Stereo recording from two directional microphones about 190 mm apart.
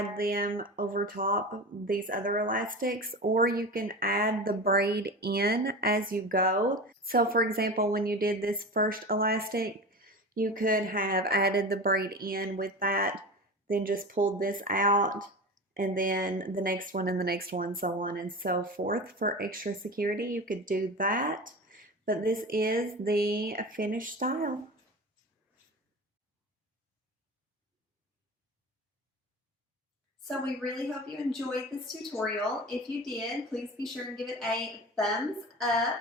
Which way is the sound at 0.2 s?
50° right (ahead or behind).